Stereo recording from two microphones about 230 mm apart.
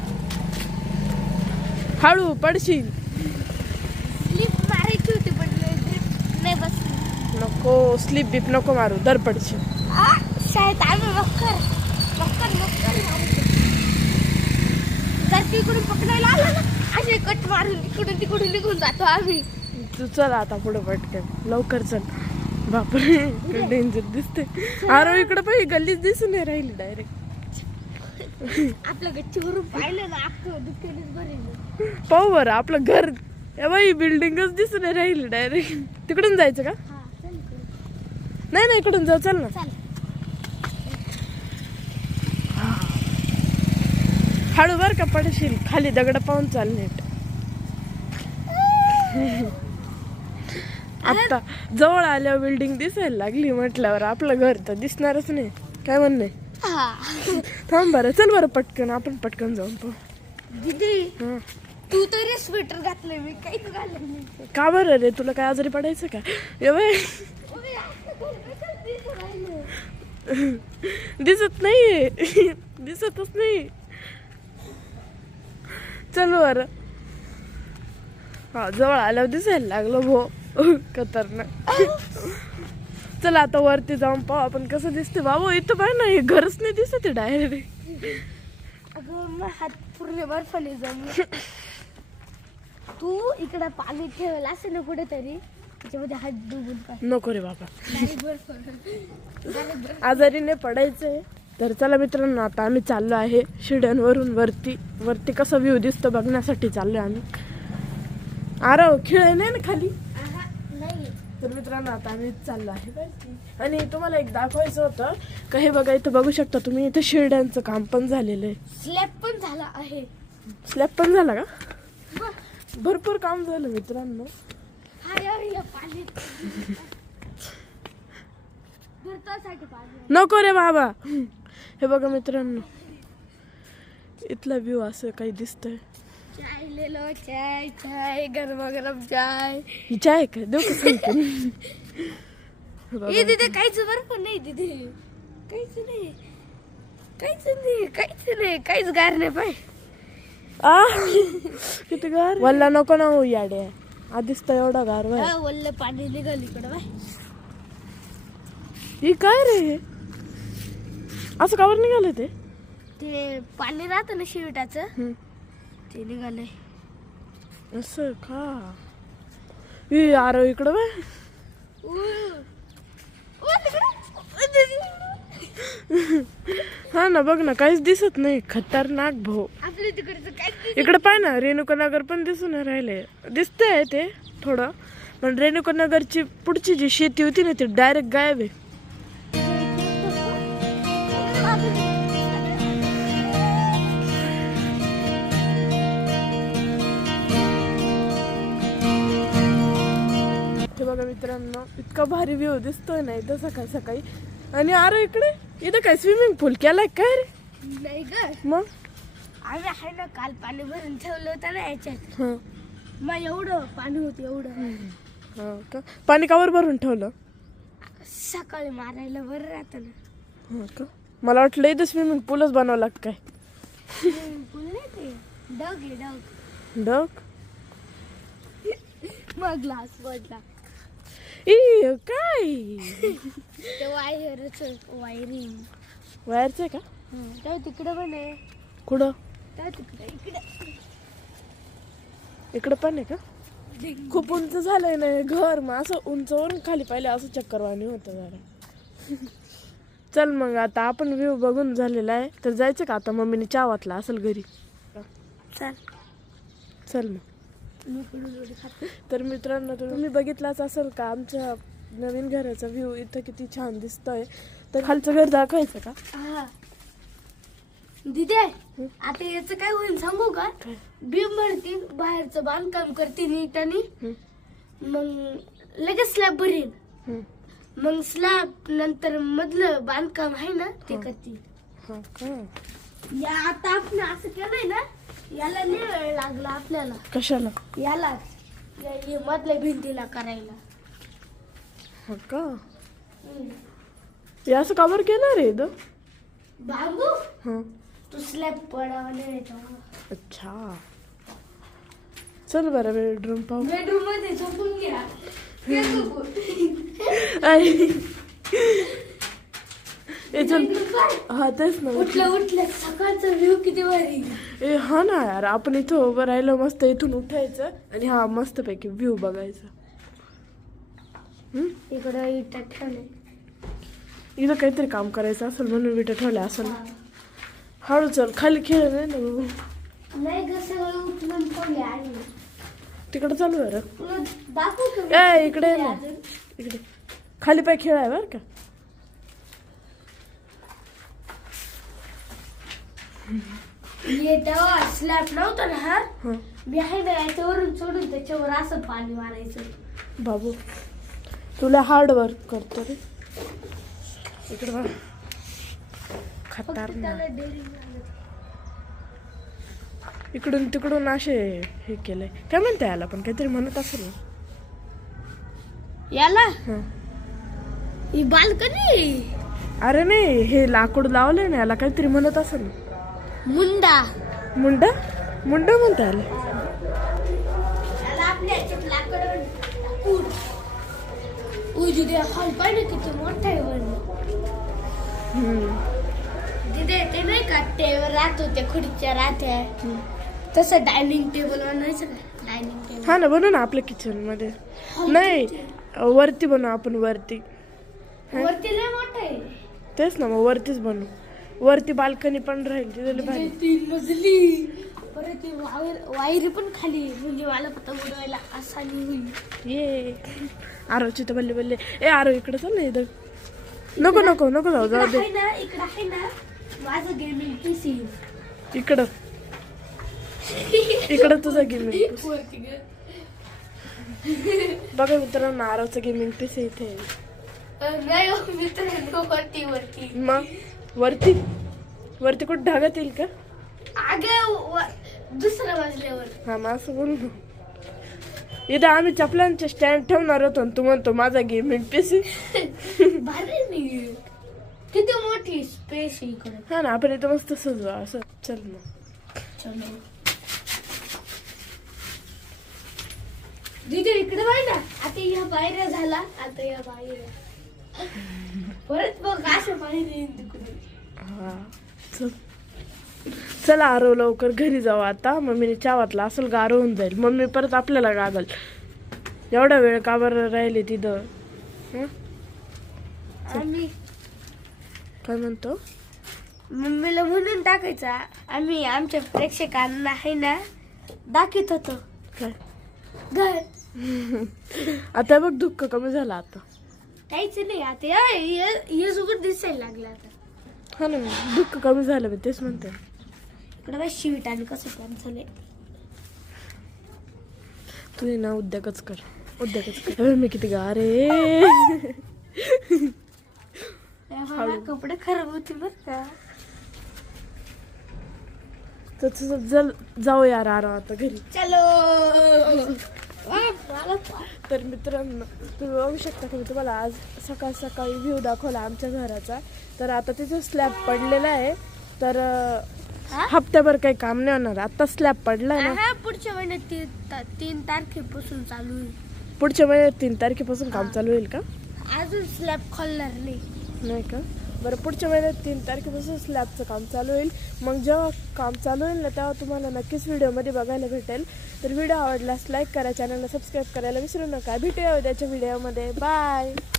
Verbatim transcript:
हळू पडशील. स्लिप मारायची होती पण नाही बसली. नको स्लिप बीप नको मारू, दर पडशील. शाळेत आम्ही मक्कर मक्कर मक्कर जर तिकडून पकडायला आलं ना असे कट मारून इकडून तिकडून निघून जातो आम्ही. तू चल आता पुढे पटकन लवकर चल. बापरे डेंजर दिसते. अरे इकडे पण गल्लीच दिसून नाही राहिली डायरेक्ट. आपलं गच्चीवरून पाहिलं ना अख्खं दुःखानेच भरेल. पाहू बरं आपलं घर बाई बिल्डिंगच दिसून नाही राहिली डायरेक्ट. तिकडून जायचं का? नाही नाही इकडून जाऊ चल ना. हळू बर का पडशील. खाली दगड पाहून चाल नीट. आता जवळ आल्यावर बिल्डिंग दिसायला लागली म्हटल्यावर आपलं घर तर दिसणारच नाही. काय म्हणणे थांब बरं चल बरं पटकन आपण पटकन जाऊन पाहू. दीदी तू तरी स्वेटर घातलंय मी काहीच घालत नाही. का बरं रे तुला काय आजारी पडायचं का? दिसत नाही दिसतच नाही. चल बरं. हा जवळ आल्यावर दिसायला लागलो भो खतरनाक. चल आता वरती जाऊन पाहू आपण कसं दिसते. बाबू इथं पाय ना हे घरच नाही दिसत डायरेक्ट. अगं हात पूर्ण बर्फाने जमलं. तू इकडं पाणी ठेवलं असेल ना कुठेतरी त्याच्यामध्ये हात डुबून पाय. नको रे बाबा आजारी नाही पडायचंय. तर चला मित्रांनो आता आम्ही चाललो आहे शिड्यांवरून वरती. वरती कसं व्ह्यू दिसतो बघण्यासाठी चाललोय आम्ही. अरे खेळ नाही ना खाली. तर मित्रांनो आता आम्ही चाललो आहे. आणि तुम्हाला एक दाखवायचं होतं का हे बघा इथं बघू शकता तुम्ही इथं शिर्ड्यांचं काम पण झालेलं आहे. स्लॅब पण झाला आहे. स्लॅब पण झाला का? भरपूर काम झालं मित्रांनो. नको रे बाबा. हे बघा मित्रांनो इथला व्ह्यू असं काही दिसतंय. चाय ले लो चाय चाय गरम गरम चाय. चाय का देऊ का सांगते. ये दीदी काहीच बर्फ नाही दीदी काहीच नाही काहीच नाही काहीच नाही काहीच गार नाही पाय. आ किती गार. वल्ला नको ना हो याडे आधीच तर एवढा गार बाय. वल्ल पाणी निघाल इकडं बाय. ही काय रे असं कावर निघालं ते? ते पाणी राहतं ना शिवटाचं ते निघालंय. असं का? यार इकडं बाय. हा ना बघ ना काहीच दिसत नाही. खतरनाक भाऊ. इकडे पाय ना रेणुकानगर पण दिसून राहिले. दिसतंय ते थोडं पण रेणुकानगरची पुढची जी शेती होती ना ती डायरेक्ट गायब आहे. बघा मित्रांनो इतका भारी व्ह्यू दिसतोय ना इथं सकाळी सकाळी. आणि अरे इकडे इथं काय स्विमिंग पूल केलाय काय रे? नाही ग मग आम्ही आहे ना काल पाणी भरून ठेवलं होतं ना याच्यात. मग एवढं पाणी होतं एवढं. पाणी कावर भरून ठेवलं? सकाळी मारायला बरं राहतं ना. का मला वाटलं इथं स्विमिंग पूलच बनवावं लागत काय. स्विमिंग पूल नाही ते डग आहे डग. डग मग ग्लास पडला. ई काय ते वायरच वायरिंग वायरचं का? त्या तिकडं पण आहे. कुठं? त्या तिकडे इकडे इकडं पण आहे का? खूप उंच झालंय ना घर. मग असं उंचवरून खाली पाहिले असं चक्करवाणी होतं जरा. चल मग आता आपण व्ह्यू बघून झालेला आहे तर जायचं का आता? मम्मीने चहा वाटला असेल घरी. चल चल मग. तर मित्रांनो तुम्ही बघितलाच असेल का आमच्या नवीन घराचा व्ह्यू इथं किती छान दिसतोय. तर खालचं घर दाखवायचं का? दीदी आता याचं काय होईल सांगू का? बीम भरतील बाहेरचं बांधकाम करते नीट आणि मग लगेच स्लॅब भरील. मग स्लॅब नंतर मधलं बांधकाम आहे ना ते करतील. या आता आपण असं केलंय ना याला लय वेळ लागला आपल्याला. कशाला? याला मधल्या भिंतीला करायला. का हे असं कवर केलं रे इथं बाबू हां तू स्लॅब पडावले अच्छा चल बरं बेडरूम पाहू बेडरूम मध्ये झोपून घ्या हा तेच ना उठल्या उठल्या सकाळचा व्ह्यू किती भारी ए हा ना यार आपण इथं उभं राहिलो मस्त इथून उठायचं आणि हा मस्त पैकी व्ह्यू बघायचा इकडं विटा ठेवले इथं काहीतरी काम करायचं असेल म्हणून विटा ठेवल्या असेल हळू चल खाली खेळ नाही ना नाही ग सगळं उचलून ठेवले आणि तिकडं चालू आहे ए इकडे ना इकडे खाली पाय खेळ आहे बरं का तेव्हा स्लॅब नव्हतं ना हा मी आहे ना याच्यावरून सोडून त्याच्यावर असं पाणी मारायचं बाबू तुला हार्ड वर्क करतो रे इकडे खतरनाक इकडून तिकडून असे हे केलंय काय म्हणते याला पण काहीतरी म्हणत असेल याला ही बाल्कनी अरे नाही हे लाकूड लावलंय ना याला काहीतरी म्हणत असेल मुंडा मुंडा मुंडा म्हणते याला हॉल पाहिजे किती मोठा आहे तिथे ते नाही का टेबल राहतो त्या खुर्च्या राहत्या तसं डायनिंग टेबल बनवायचं का डायनिंग टेबल हा ना बनवू ना आपल्या किचन मध्ये नाही वरती बनवू आपण वरती वरती लय मोठं आहे तेच ना मग वरतीच बनवू वरती बाल्कनी पण राहील तिथे तीन मजली परत वायरी पण खाली म्हणजे मला पत्ता उडवायला आसानी होईल ये आरोची तर बल्ले बल्ले ए आरो इकडे चल ना इथं नको नको नको जाऊ जाऊ दे इकडे आहे ना माझं गेमिंग पीसी इकडं इकडं तुझं गेमिंग बघा मित्रांनो आरोचं गेमिंग पीसी इथे नाही मित्रांनो वरती वरती मग वरती वरती कुठं ढागात येईल का दुसऱ्या मजल्यावर हा मग असं बोल ना इथं आम्ही चपलांचे स्टँड ठेवणार होतो तू म्हणतो माझा गेमिंग पीसी किती मोठी स्पेस इकडे हा ना आपण इथं मस्त सजवा असं चल मग चलो दीदी इकडे बाय ना आता या बाहेर झाला आता या बाहेर परत बघ असं बाहेर येईन तिकडे हा चल चला आरो लवकर घरी जाऊ आता मम्मीने चावातला असेल गारो होऊन जाईल मम्मी परत आपल्याला गागल एवढा वेळ का बरं राहिले तिथं आम्ही काय म्हणतो मम्मीला म्हणून टाकायचा आम्ही आमच्या प्रेक्षकांना आहे ना दाखवत होतो काय घर आता बघ दुःख कमी झालं आता काहीच नाही आता हे सोबत दिसायला लागलं आता हा ना दुःख कमी झालं मी तेच म्हणते इकडे बाय शीट आणि कसं काम झाले तू ना उद्योगच कर उद्योगच कर मी किती गा रे कपडे खराब होते बर का तर जल जाऊ यार आरो आता घरी चलो तर मित्रांनो तुम्ही बघू शकता की मी तुम्हाला आज सकाळ सकाळी व्ह्यू दाखवला आमच्या घराचा तर आता तिथे स्लॅब पडलेला आहे तर हप्त्याभर काही काम नाही होणार आता स्लॅब पडलाय ना पुढच्या महिन्यात तीन तीन तारखेपासून चालू होईल पुढच्या महिन्यात तीन तारखेपासून काम चालू होईल का अजून स्लॅब खोलणार नाही नाही का बरं पुढच्या महिन्यात तीन तारखेपासून स्लॅबचं काम चालू होईल मग जेव्हा काम चालू होईल ना तेव्हा तुम्हाला नक्कीच व्हिडिओमध्ये बघायला भेटेल तर व्हिडिओ आवडल्यास लाईक करा चॅनलला सबस्क्राईब करायला विसरू नका भेटूया उद्याच्या व्हिडिओमध्ये बाय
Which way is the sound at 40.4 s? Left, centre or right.
Centre.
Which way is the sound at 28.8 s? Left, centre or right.
Right.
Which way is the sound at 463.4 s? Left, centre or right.
Centre.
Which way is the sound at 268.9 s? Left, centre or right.
Centre.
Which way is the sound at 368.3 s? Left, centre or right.
Left.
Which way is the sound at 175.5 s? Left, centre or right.
Centre.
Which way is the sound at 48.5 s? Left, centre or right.
Centre.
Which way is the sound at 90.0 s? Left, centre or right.
Centre.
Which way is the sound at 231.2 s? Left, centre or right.
Centre.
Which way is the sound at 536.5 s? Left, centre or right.
Left.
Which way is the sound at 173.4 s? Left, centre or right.
Left.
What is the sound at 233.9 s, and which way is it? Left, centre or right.
A woman's voice, left.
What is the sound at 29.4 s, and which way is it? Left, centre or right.
Speech, right.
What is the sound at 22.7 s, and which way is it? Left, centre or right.
Speech, centre.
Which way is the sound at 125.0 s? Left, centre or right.
Left.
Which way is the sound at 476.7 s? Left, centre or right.
Centre.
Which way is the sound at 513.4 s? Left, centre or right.
Left.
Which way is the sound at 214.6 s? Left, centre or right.
Centre.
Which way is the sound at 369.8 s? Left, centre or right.
Centre.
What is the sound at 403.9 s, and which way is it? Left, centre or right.
A woman's voice, left.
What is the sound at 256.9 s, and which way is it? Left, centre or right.
Speech, centre.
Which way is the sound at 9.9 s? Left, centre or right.
Centre.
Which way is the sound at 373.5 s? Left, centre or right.
Centre.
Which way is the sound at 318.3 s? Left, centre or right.
Centre.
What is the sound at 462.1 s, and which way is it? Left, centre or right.
Speech, centre.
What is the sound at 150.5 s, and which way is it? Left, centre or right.
A woman's voice, centre.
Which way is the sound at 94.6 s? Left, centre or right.
Left.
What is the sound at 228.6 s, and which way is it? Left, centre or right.
Whimper, centre.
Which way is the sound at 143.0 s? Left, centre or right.
Left.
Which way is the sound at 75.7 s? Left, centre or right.
Centre.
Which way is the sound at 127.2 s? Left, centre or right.
Centre.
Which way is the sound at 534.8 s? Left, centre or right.
Centre.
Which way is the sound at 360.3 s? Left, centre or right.
Centre.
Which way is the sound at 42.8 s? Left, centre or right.
Left.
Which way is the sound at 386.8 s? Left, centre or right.
Left.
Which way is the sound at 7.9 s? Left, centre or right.
Centre.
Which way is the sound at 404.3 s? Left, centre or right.
Centre.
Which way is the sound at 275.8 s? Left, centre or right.
Centre.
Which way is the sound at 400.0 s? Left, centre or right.
Centre.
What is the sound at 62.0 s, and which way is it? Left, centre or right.
Speech, centre.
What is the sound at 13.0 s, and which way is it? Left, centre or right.
Vehicle, left.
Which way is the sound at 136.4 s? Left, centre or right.
Right.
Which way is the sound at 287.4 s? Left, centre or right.
Right.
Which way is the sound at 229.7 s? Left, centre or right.
Centre.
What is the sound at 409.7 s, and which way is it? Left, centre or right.
A woman's voice, centre.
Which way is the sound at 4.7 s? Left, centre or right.
Centre.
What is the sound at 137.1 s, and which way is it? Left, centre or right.
Female singing, right.